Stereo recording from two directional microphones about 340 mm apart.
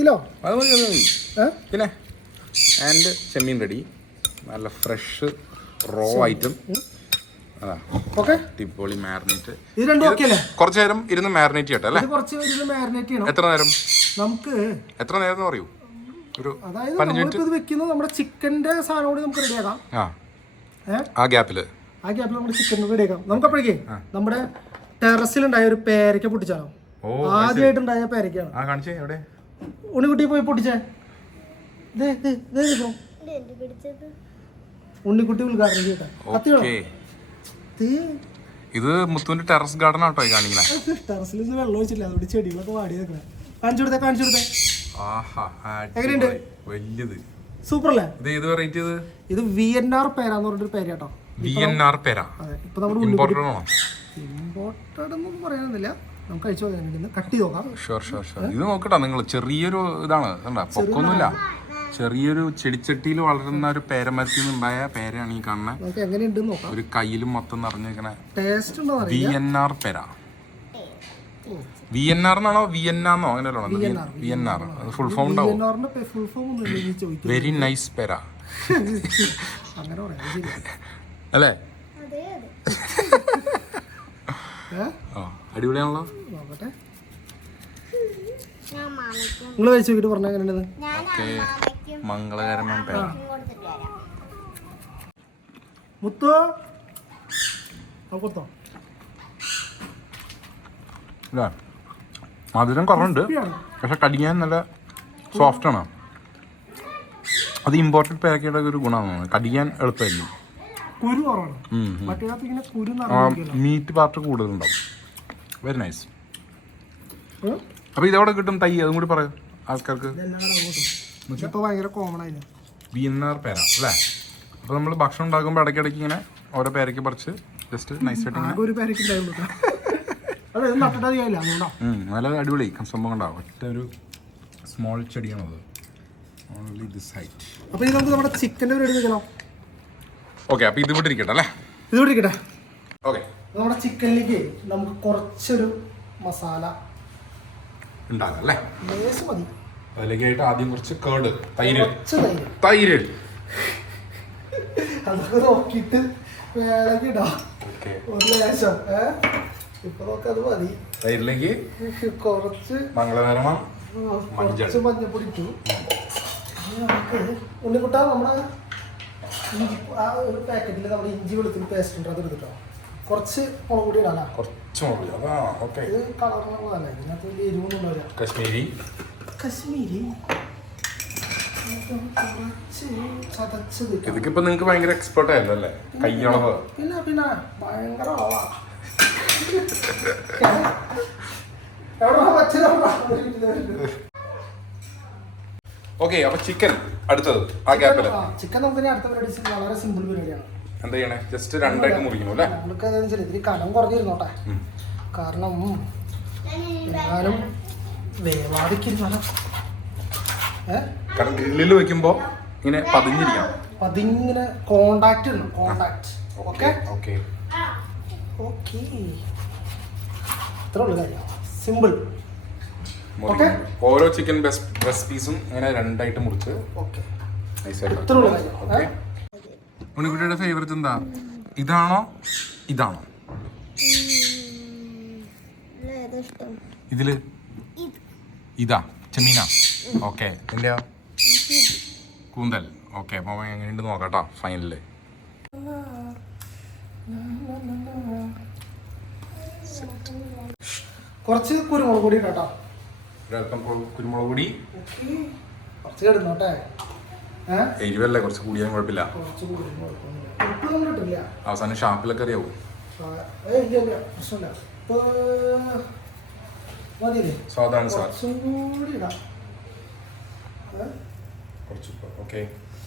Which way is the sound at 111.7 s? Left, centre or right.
Centre.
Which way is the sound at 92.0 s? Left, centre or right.
Centre.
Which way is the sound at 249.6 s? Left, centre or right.
Centre.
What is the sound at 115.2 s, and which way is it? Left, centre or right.
Typing, centre.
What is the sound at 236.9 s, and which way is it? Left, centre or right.
A man's voice, centre.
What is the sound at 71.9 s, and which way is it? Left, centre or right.
A man's voice, centre.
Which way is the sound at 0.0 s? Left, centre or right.
Centre.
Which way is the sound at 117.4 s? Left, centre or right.
Centre.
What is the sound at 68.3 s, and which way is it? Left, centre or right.
A man's voice, centre.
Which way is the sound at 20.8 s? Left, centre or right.
Centre.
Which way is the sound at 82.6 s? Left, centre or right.
Centre.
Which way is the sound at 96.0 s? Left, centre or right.
Centre.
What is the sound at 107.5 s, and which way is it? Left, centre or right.
Speech, centre.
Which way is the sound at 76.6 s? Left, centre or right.
Centre.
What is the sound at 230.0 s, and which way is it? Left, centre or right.
A man's voice, centre.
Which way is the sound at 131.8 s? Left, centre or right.
Centre.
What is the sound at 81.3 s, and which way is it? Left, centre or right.
A man's voice, centre.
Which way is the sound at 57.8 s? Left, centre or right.
Centre.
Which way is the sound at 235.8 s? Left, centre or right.
Left.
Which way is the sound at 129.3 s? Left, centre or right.
Centre.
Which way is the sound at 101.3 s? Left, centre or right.
Centre.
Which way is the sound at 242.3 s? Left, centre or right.
Centre.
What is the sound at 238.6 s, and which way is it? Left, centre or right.
A man's voice, centre.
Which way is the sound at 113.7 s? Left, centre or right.
Centre.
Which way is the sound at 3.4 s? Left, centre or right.
Centre.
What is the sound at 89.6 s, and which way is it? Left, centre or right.
A man's voice, centre.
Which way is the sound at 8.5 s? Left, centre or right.
Centre.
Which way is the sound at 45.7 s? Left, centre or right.
Centre.